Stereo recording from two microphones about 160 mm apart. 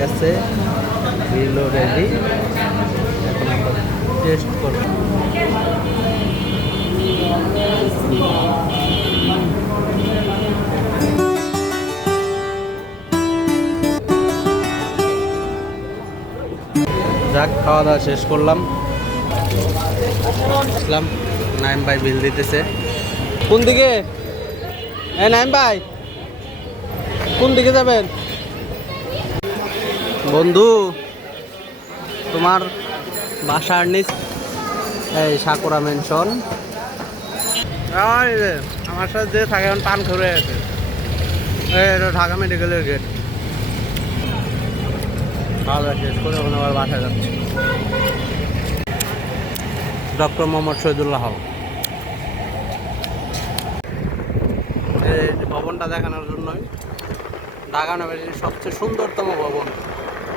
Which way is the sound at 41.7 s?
20° left (ahead or behind).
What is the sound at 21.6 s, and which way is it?
Speech, 10° left (ahead or behind).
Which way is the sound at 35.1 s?
15° left (ahead or behind).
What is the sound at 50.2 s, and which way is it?
Speech, 15° left (ahead or behind).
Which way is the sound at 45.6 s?
10° left (ahead or behind).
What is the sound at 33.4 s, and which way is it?
Speech, 40° left (ahead or behind).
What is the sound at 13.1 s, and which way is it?
Music, centre (ahead or behind).